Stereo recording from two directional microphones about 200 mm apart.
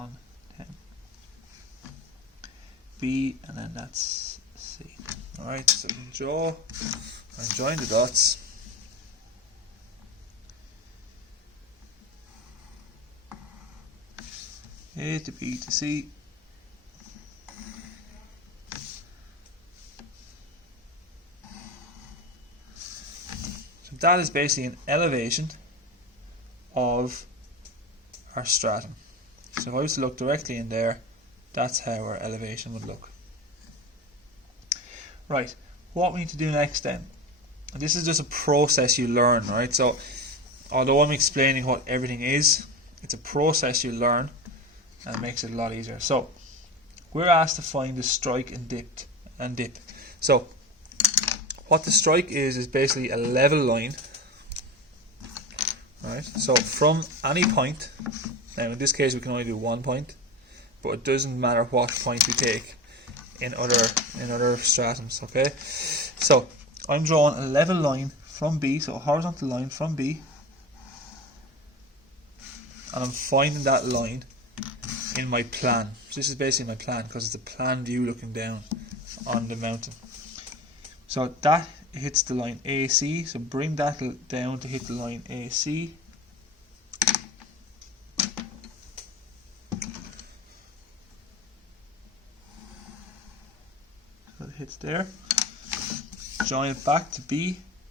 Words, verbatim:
him. B, and then that's C. Alright, so we can draw and join the dots. A to B to C. So that is basically an elevation of our stratum. So if I was to look directly in there, that's how our elevation would look. Right, what we need to do next then, and this is just a process you learn, right? So although I'm explaining what everything is, it's a process you learn, and it makes it a lot easier. So we're asked to find the strike and dip and dip. So what the strike is is basically a level line, right? So from any point, now in this case we can only do one point, but it doesn't matter what point we take in other in other stratums. Okay, so I'm drawing a level line from B, so a horizontal line from B, and I'm finding that line in my plan. So this is basically my plan because it's a plan view looking down on the mountain. So that hits the line A C, so bring that down to hit the line A C. So it hits there. Join it back to B,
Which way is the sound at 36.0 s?
35° right (ahead or behind).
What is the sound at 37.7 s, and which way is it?
Speech, 40° right (ahead or behind).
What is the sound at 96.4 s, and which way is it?
Speech, 35° right (ahead or behind).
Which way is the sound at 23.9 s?
50° right (ahead or behind).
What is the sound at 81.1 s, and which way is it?
Speech, 25° right (ahead or behind).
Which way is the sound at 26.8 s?
40° right (ahead or behind).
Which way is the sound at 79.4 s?
40° right (ahead or behind).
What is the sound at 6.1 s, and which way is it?
Speech, 55° right (ahead or behind).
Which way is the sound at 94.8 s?
25° right (ahead or behind).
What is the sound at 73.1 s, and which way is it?
Speech, 45° right (ahead or behind).